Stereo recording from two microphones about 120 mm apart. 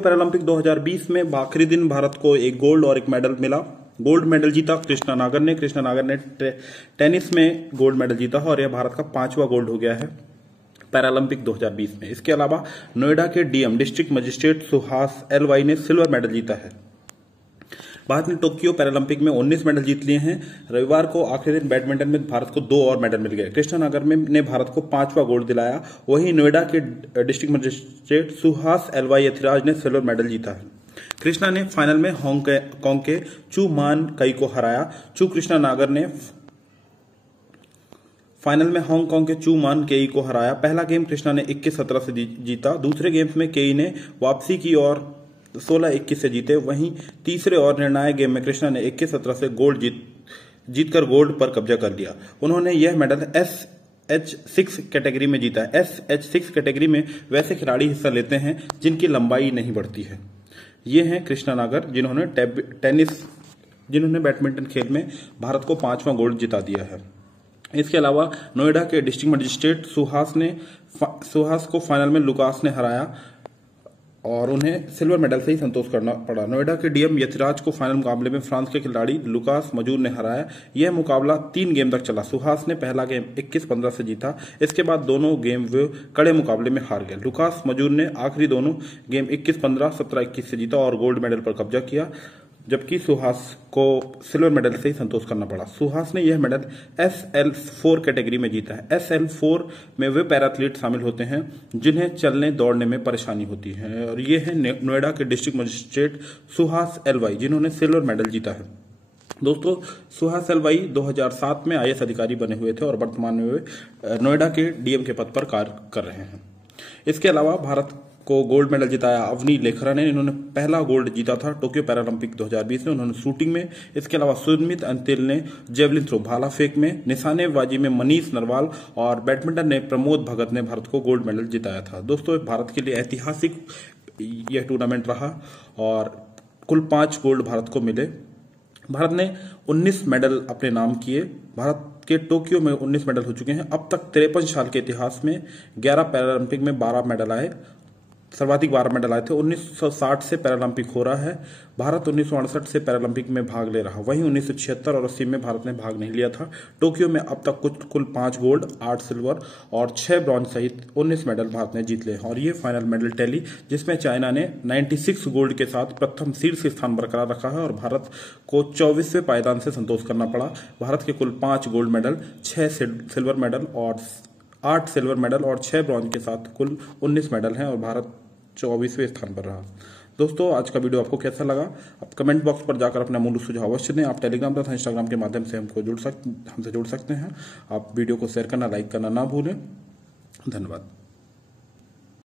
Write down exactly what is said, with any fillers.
Paralympic दो हज़ार बीस में आखिरी दिन भारत को एक गोल्ड और एक मेडल मिला। गोल्ड मेडल जीता कृष्णा नागर ने। कृष्णा नागर ने टे, टेनिस में गोल्ड मेडल जीता और यह भारत का पांचवा गोल्ड हो गया है पैरालंपिक दो हज़ार बीस में। इसके अलावा नोएडा के डीएम डिस्ट्रिक्ट मजिस्ट्रेट सुहास एलवाई ने सिल्वर मेडल जीता है। भारत ने टोक्यो पैरालंपिक में उन्नीस मेडल जीत लिए हैं। रविवार को आखिरी दिन बैडमिंटन में भारत को दो और मेडल मिल गए। कृष्णा नागर में ने भारत को पांचवा गोल्ड दिलाया। वहीं नोएडा के डिस्ट्रिक्ट मजिस्ट्रेट सुहास एलवाई यथिराज ने सिल्वर मेडल जीता है। कृष्णा ने फाइनल में हांगकांग के चू मान कई को हराया। चू कृष्णा नागर ने फाइनल में हांगकांग के चू मान केई को हराया। पहला गेम कृष्णा ने इक्कीस सत्रह से जीता। दूसरे गेम्स में केई ने वापसी की और सोलह इक्कीस से जीते। वहीं तीसरे और निर्णायक गेम में कृष्णा ने इक्कीस सत्रह से गोल्ड जीत जीतकर गोल्ड पर कब्जा कर लिया। उन्होंने यह medal S H six category में जीता है। एस एच सिक्स कैटेगरी में वैसे खिलाड़ी हिस्सा लेते हैं जिनकी लंबाई नहीं बढ़ती है। ये हैं कृष्णा नागर जिन्होंने टेनिस जिन्होंने बैडमिंटन खेल में भारत को पांचवा गोल्ड जिता दिया है। इसके अलावा नोएडा के डिस्ट्रिक्ट मजिस्ट्रेट सुहास ने सुहास को फाइनल में लुकास ने हराया और उन्हें सिल्वर मेडल से ही संतोष करना पड़ा। नोएडा के डीएम यथिराज को फाइनल मुकाबले में फ्रांस के खिलाड़ी लुकास मजूर ने हराया। यह मुकाबला तीन गेम तक चला। सुहास ने पहला गेम इक्कीस पंद्रह से जीता। इसके बाद दोनों गेम वे कड़े मुकाबले में हार गए। लुकास मजूर ने आखिरी दोनों गेम इक्कीस पंद्रह सत्रह इक्कीस से जीता और गोल्ड मेडल पर कब्जा किया, जबकि सुहास को सिल्वर मेडल से ही संतोष करना पड़ा। सुहास ने यह medal S L four category में जीता है। एस एल फोर में वे पैराथलीट शामिल होते हैं जिन्हें चलने दौड़ने में परेशानी होती है और ये है नोएडा के डिस्ट्रिक्ट मजिस्ट्रेट सुहास एलवाई जिन्होंने सिल्वर मेडल जीता है। दोस्तों, सुहास एलवाई दो हज़ार सात में आई ए एस अधिकारी बने हुए थे और वर्तमान में वे नोएडा के डीएम के पद पर कार्य कर रहे हैं। इसके अलावा भारत को गोल्ड मेडल जिताया अवनी लेखरा ने। इन्होंने पहला गोल्ड जीता था टोक्यो पैरालंपिक दो हज़ार बीस में। उन्होंने शूटिंग में, इसके अलावा सुमित अंतिल ने जेवलिन थ्रो भाला फेंक में, निशानेबाजी में मनीष नरवाल और बैडमिंटन ने प्रमोद भगत ने भारत को गोल्ड मेडल जिताया था। दोस्तों, भारत के लिए ऐतिहासिक यह टूर्नामेंट रहा और कुल पांच गोल्ड भारत को मिले। भारत ने उन्नीस मेडल अपने नाम किए। भारत के टोक्यो में उन्नीस मेडल हो चुके हैं। अब तक तिरपन साल के इतिहास में ग्यारह पैरालंपिक में बारह मेडल आए, सर्वाधिक बारह मेडल आए थे। उन्नीस सौ साठ से पैरालंपिक हो रहा है। भारत उन्नीस सौ अड़सठ से पैरालंपिक में भाग ले रहा। वहीं उन्नीस सौ छिहत्तर और अस्सी में भारत ने भाग नहीं लिया था। टोक्यो में अब तक कुछ कुल पांच गोल्ड, आठ सिल्वर और छह ब्रॉन्ज सहित उन्नीस मेडल भारत ने जीत लिए और ये फाइनल मेडल टैली जिसमें चाइना ने छियानवे गोल्ड के साथ प्रथम शीर्ष स्थान बरकरार रखा है और भारत को चौबीसवें पायदान से संतोष करना पड़ा। भारत के कुल पांच गोल्ड मेडल, छह सिल्वर मेडल और आठ सिल्वर मेडल और छह ब्रॉन्ज के साथ कुल उन्नीस मेडल हैं और भारत चौबीसवें स्थान पर रहा। दोस्तों, आज का वीडियो आपको कैसा लगा? आप कमेंट बॉक्स पर जाकर अपना मूल्य सुझाव अवश्य दें। आप टेलीग्राम तथा इंस्टाग्राम के माध्यम से हमको जुड़ सक हमसे जुड़ सकते हैं। आप वीडियो को शेयर करना, लाइक करना ना भूलें। धन्यवाद।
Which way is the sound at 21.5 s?
10° right (ahead or behind).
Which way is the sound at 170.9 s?
Centre (ahead or behind).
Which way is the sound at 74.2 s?
Centre (ahead or behind).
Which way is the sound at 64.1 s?
Centre (ahead or behind).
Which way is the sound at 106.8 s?
5° right (ahead or behind).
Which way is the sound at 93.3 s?
Centre (ahead or behind).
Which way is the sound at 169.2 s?
5° right (ahead or behind).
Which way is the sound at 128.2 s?
5° right (ahead or behind).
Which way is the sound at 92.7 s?
10° right (ahead or behind).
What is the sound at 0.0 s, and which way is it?
A man's voice, 5° left (ahead or behind).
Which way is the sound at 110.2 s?
5° right (ahead or behind).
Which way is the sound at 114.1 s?
Centre (ahead or behind).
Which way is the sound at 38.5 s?
Centre (ahead or behind).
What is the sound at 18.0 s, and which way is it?
A man's voice, 5° right (ahead or behind).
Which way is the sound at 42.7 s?
5° right (ahead or behind).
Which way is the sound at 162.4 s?
15° right (ahead or behind).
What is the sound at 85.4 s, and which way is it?
A man's voice, centre (ahead or behind).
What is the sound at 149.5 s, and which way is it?
A man's voice, 5° right (ahead or behind).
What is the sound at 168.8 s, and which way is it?
A man's voice, 15° right (ahead or behind).